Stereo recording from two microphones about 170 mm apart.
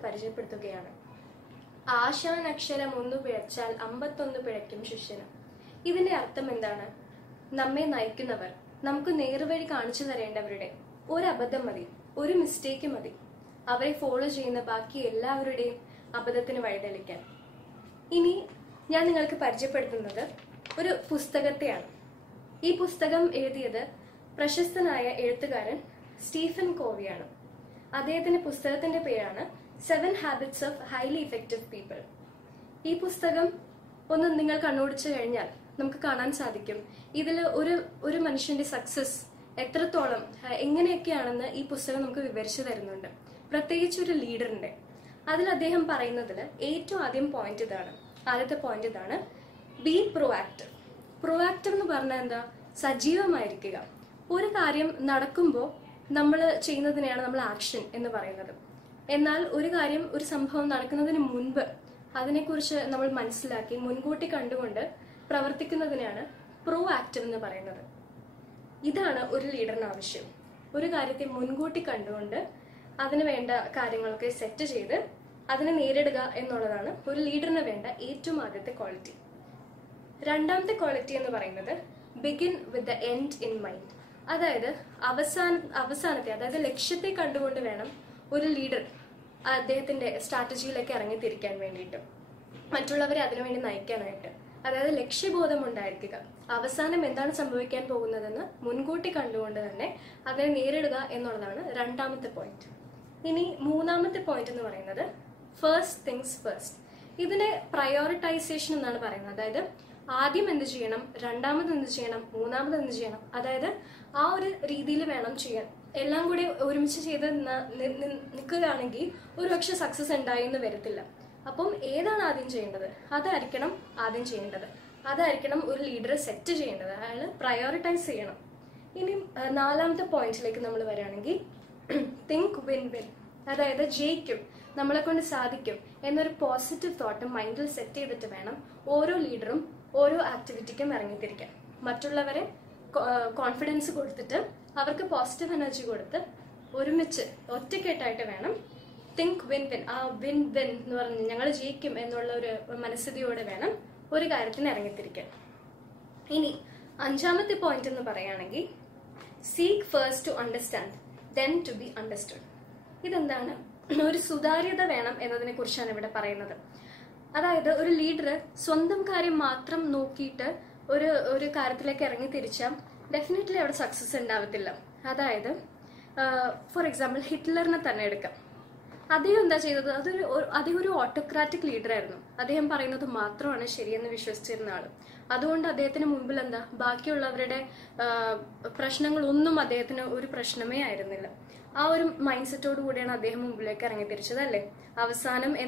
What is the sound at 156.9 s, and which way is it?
A woman's voice, 5° left (ahead or behind).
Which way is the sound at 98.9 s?
Centre (ahead or behind).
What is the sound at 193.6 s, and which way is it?
A woman's voice, 15° right (ahead or behind).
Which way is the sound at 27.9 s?
10° left (ahead or behind).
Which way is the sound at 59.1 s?
Centre (ahead or behind).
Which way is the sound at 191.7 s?
10° left (ahead or behind).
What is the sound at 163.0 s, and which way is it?
A woman's voice, 5° left (ahead or behind).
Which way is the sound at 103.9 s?
Centre (ahead or behind).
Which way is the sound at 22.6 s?
5° left (ahead or behind).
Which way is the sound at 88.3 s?
Centre (ahead or behind).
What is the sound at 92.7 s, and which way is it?
A woman's voice, centre (ahead or behind).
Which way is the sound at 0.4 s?
5° left (ahead or behind).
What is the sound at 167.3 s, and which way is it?
A woman's voice, 5° left (ahead or behind).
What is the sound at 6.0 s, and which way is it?
A woman's voice, 5° left (ahead or behind).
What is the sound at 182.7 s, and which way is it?
A woman's voice, centre (ahead or behind).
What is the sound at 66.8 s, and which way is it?
A woman's voice, centre (ahead or behind).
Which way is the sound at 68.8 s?
Centre (ahead or behind).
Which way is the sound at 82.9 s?
Centre (ahead or behind).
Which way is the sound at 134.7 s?
10° left (ahead or behind).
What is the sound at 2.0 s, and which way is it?
A woman's voice, 5° left (ahead or behind).